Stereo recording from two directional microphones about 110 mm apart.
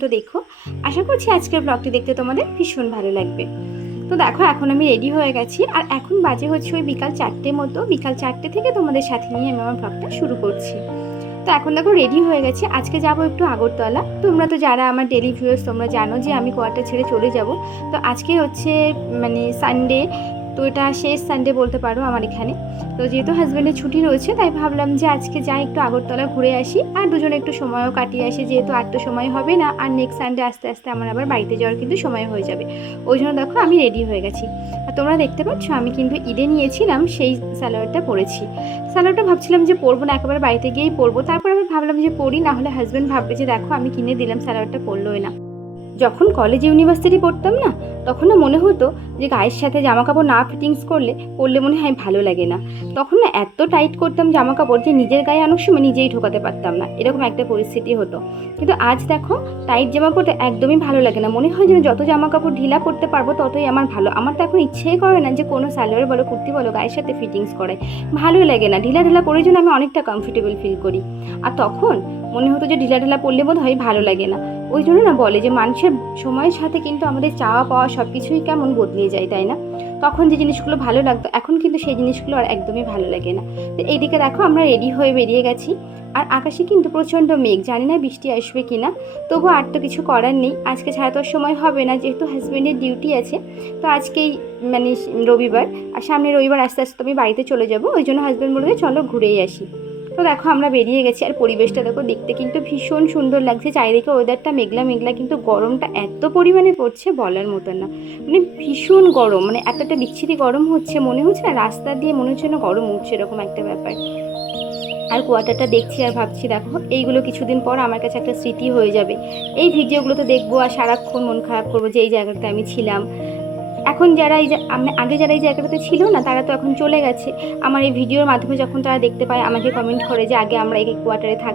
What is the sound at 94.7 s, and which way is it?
A woman's voice, 25° right (ahead or behind).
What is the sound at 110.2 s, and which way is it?
A woman's voice, 15° right (ahead or behind).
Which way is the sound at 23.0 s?
10° right (ahead or behind).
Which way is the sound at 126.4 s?
15° right (ahead or behind).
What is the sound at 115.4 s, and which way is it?
Speech, 45° left (ahead or behind).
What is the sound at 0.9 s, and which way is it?
A woman's voice, 20° right (ahead or behind).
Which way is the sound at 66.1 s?
15° right (ahead or behind).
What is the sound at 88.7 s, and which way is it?
A woman's voice, 20° right (ahead or behind).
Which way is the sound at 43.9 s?
15° right (ahead or behind).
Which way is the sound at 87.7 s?
20° right (ahead or behind).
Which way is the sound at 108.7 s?
55° left (ahead or behind).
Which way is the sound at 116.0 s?
20° right (ahead or behind).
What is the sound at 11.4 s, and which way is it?
A woman's voice, 25° right (ahead or behind).